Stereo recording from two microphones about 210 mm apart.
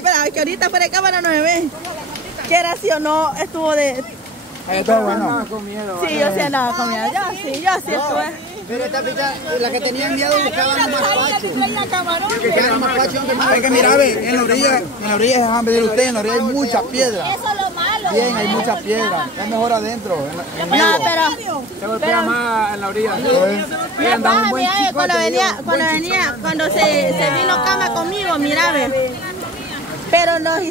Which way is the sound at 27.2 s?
25° left (ahead or behind).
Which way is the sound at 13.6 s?
40° left (ahead or behind).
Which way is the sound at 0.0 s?
40° right (ahead or behind).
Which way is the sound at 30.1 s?
15° right (ahead or behind).